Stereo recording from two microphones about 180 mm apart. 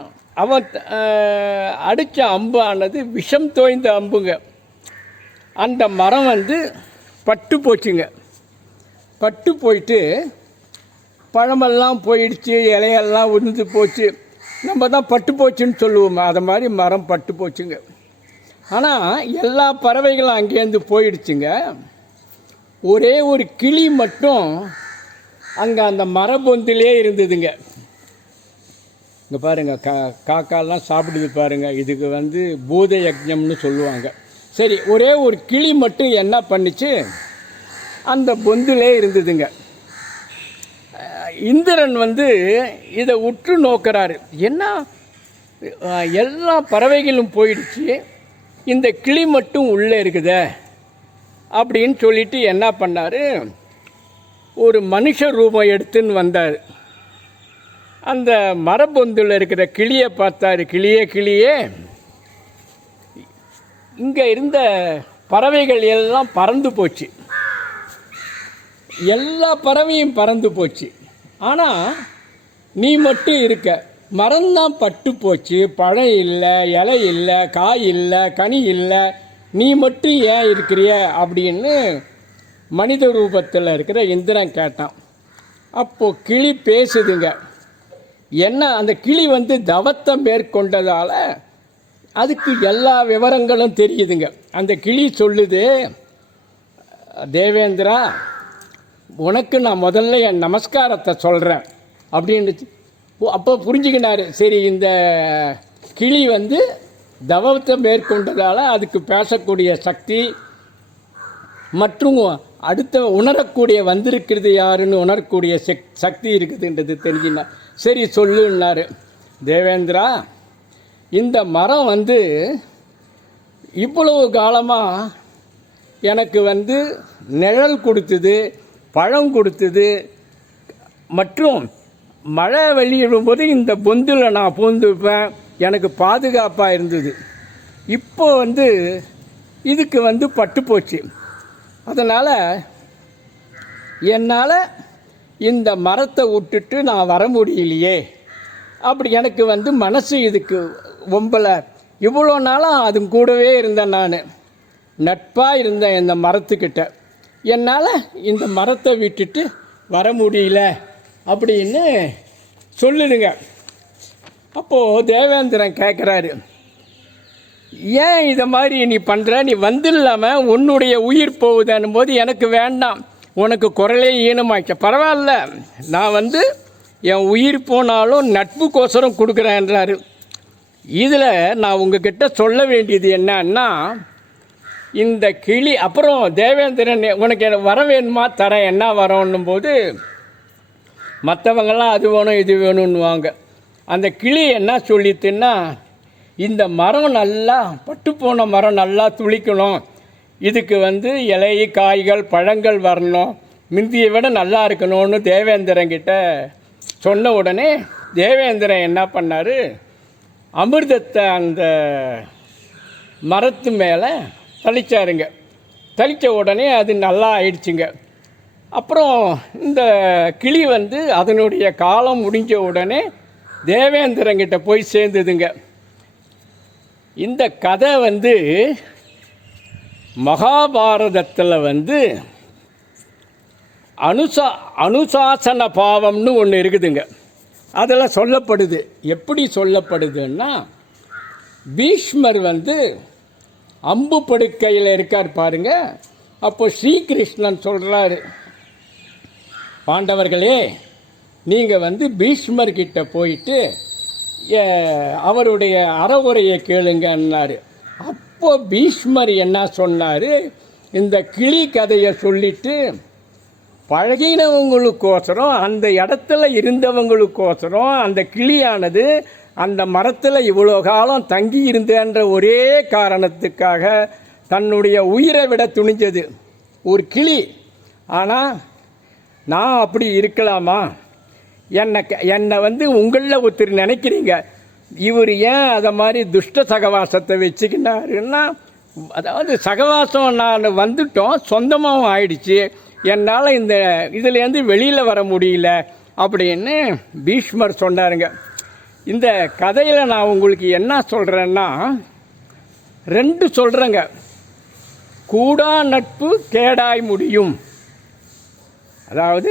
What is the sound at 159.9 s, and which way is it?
Speech, 40° left (ahead or behind).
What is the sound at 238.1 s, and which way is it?
Speech, 15° left (ahead or behind).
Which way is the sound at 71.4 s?
35° left (ahead or behind).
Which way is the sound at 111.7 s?
25° left (ahead or behind).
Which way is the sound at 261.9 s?
20° left (ahead or behind).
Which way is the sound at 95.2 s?
25° left (ahead or behind).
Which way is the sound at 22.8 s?
20° left (ahead or behind).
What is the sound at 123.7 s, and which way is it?
A man's voice, 25° left (ahead or behind).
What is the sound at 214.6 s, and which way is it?
Speech, centre (ahead or behind).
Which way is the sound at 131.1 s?
10° left (ahead or behind).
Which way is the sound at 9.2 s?
20° left (ahead or behind).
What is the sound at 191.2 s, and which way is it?
Speech, 5° left (ahead or behind).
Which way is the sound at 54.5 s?
Centre (ahead or behind).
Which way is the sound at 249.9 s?
30° left (ahead or behind).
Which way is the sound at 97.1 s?
25° left (ahead or behind).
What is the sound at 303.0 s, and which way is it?
Speech, 10° left (ahead or behind).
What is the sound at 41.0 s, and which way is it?
Speech, 10° left (ahead or behind).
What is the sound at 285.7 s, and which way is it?
Speech, 15° left (ahead or behind).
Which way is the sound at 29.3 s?
35° left (ahead or behind).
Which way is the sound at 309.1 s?
15° left (ahead or behind).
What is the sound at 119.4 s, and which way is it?
Speech, 25° left (ahead or behind).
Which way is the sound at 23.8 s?
20° left (ahead or behind).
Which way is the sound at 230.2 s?
5° left (ahead or behind).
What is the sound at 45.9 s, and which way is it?
Speech, centre (ahead or behind).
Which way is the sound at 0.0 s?
5° right (ahead or behind).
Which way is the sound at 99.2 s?
25° left (ahead or behind).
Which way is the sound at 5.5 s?
Centre (ahead or behind).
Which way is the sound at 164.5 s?
35° left (ahead or behind).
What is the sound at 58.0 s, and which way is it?
A man's voice, centre (ahead or behind).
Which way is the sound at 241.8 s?
30° left (ahead or behind).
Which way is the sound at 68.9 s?
30° left (ahead or behind).